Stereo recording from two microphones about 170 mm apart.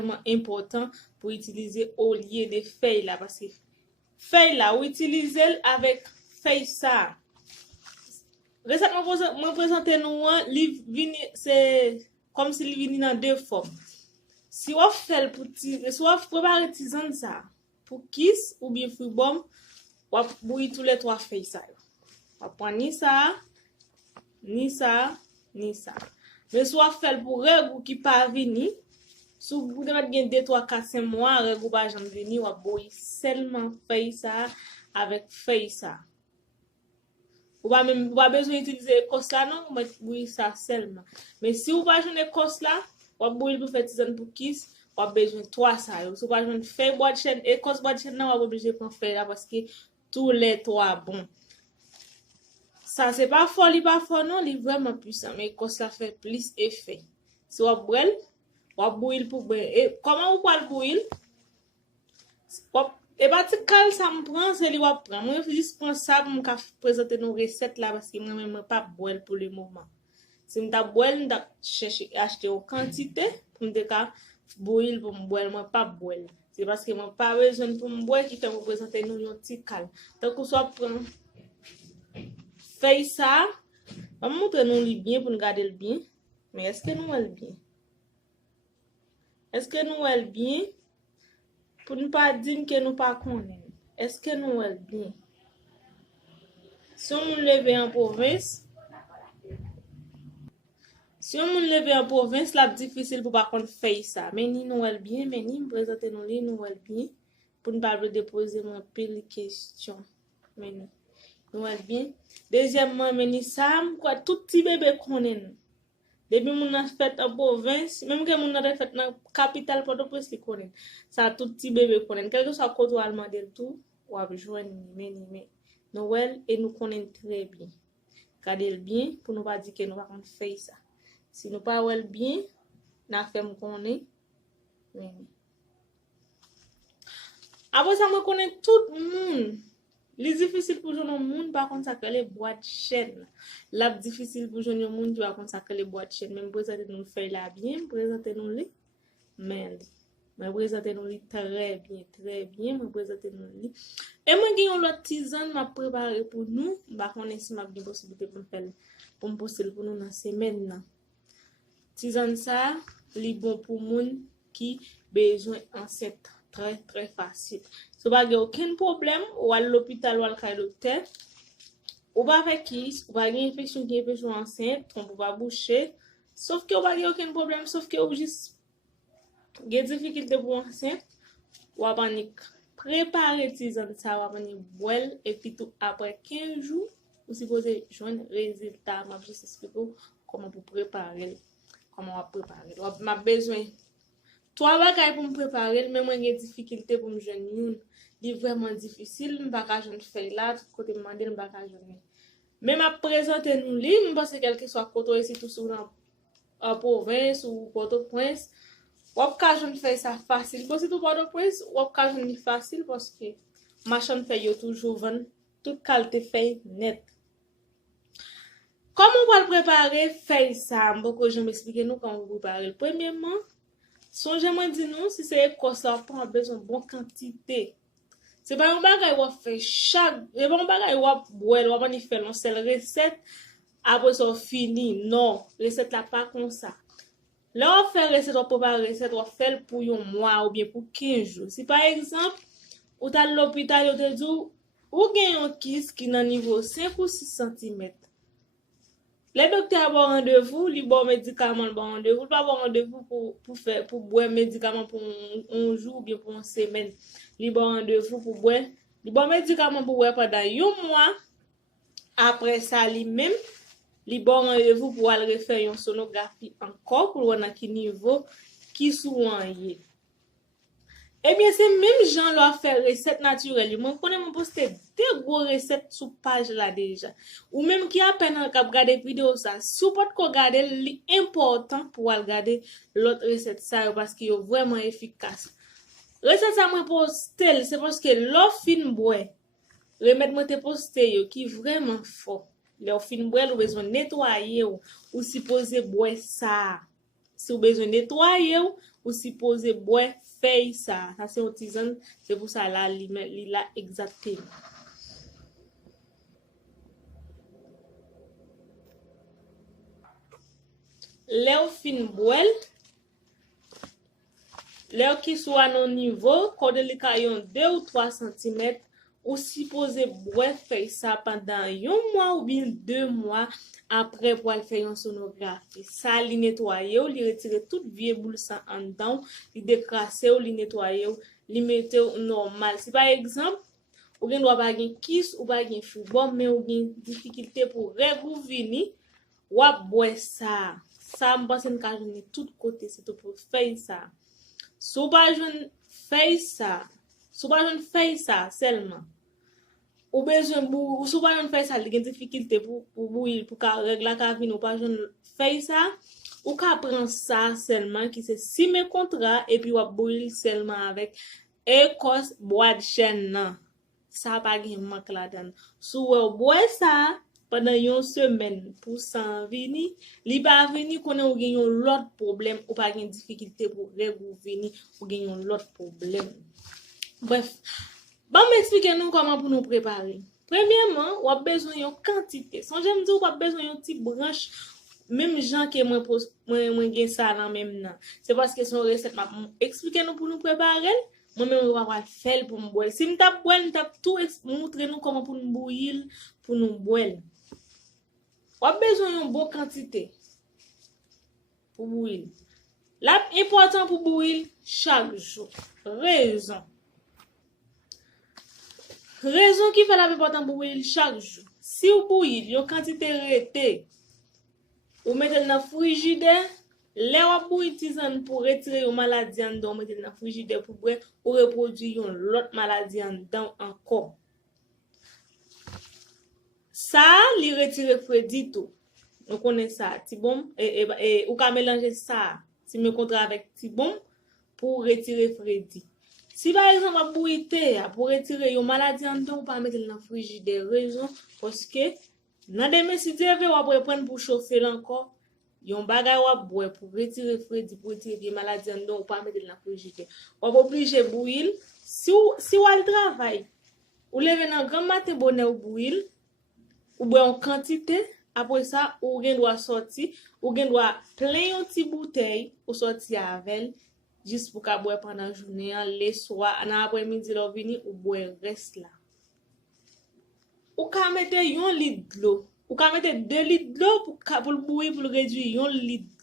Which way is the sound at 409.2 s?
45° left (ahead or behind).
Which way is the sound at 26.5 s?
40° left (ahead or behind).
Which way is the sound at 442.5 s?
40° left (ahead or behind).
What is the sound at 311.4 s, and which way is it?
Speech, 40° left (ahead or behind).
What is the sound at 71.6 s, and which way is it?
Speech, 35° left (ahead or behind).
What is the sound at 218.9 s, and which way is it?
A woman's voice, 45° left (ahead or behind).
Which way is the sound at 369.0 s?
45° left (ahead or behind).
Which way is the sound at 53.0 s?
45° left (ahead or behind).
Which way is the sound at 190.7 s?
40° left (ahead or behind).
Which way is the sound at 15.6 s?
40° left (ahead or behind).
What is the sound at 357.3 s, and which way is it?
Speech, 40° left (ahead or behind).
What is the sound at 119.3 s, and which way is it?
Speech, 35° left (ahead or behind).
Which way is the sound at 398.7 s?
40° left (ahead or behind).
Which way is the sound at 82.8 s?
40° left (ahead or behind).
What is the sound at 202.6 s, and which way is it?
A woman's voice, 45° left (ahead or behind).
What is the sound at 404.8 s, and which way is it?
Speech, 40° left (ahead or behind).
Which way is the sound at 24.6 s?
40° left (ahead or behind).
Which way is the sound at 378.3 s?
45° left (ahead or behind).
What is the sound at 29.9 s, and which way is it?
Speech, 40° left (ahead or behind).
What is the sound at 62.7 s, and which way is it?
A woman's voice, 40° left (ahead or behind).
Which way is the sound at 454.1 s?
45° left (ahead or behind).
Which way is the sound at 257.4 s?
45° left (ahead or behind).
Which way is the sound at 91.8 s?
30° left (ahead or behind).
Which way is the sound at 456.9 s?
40° left (ahead or behind).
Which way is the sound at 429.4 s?
35° left (ahead or behind).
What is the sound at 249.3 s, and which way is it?
Speech, 40° left (ahead or behind).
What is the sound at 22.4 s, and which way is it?
Speech, 45° left (ahead or behind).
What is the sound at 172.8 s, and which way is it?
Speech, 35° left (ahead or behind).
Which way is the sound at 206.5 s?
45° left (ahead or behind).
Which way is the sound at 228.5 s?
45° left (ahead or behind).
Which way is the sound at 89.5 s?
30° left (ahead or behind).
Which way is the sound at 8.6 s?
40° left (ahead or behind).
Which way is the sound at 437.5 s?
45° left (ahead or behind).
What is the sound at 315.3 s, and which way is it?
Speech, 45° left (ahead or behind).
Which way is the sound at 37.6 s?
45° left (ahead or behind).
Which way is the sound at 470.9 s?
35° left (ahead or behind).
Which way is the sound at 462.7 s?
40° left (ahead or behind).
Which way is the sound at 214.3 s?
40° left (ahead or behind).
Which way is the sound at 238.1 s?
35° left (ahead or behind).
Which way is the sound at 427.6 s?
40° left (ahead or behind).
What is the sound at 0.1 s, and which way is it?
Speech, 40° left (ahead or behind).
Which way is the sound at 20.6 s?
45° left (ahead or behind).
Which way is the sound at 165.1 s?
40° left (ahead or behind).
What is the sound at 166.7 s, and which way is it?
Speech, 40° left (ahead or behind).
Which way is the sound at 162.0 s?
40° left (ahead or behind).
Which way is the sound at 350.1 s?
40° left (ahead or behind).